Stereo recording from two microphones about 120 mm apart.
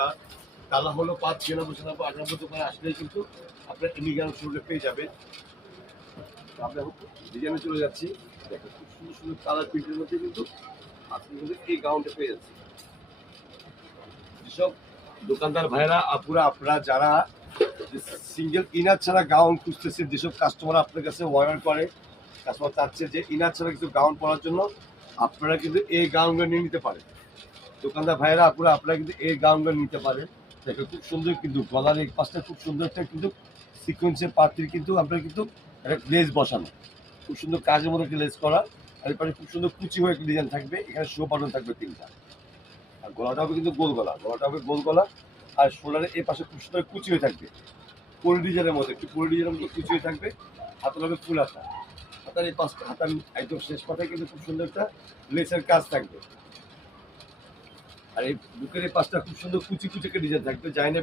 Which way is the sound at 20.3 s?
20° left (ahead or behind).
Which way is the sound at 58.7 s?
20° left (ahead or behind).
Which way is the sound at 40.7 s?
20° left (ahead or behind).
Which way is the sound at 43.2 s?
10° left (ahead or behind).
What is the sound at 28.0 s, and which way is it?
Speech, 20° left (ahead or behind).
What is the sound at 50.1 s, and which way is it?
Speech, 25° left (ahead or behind).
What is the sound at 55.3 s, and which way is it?
Speech, 25° left (ahead or behind).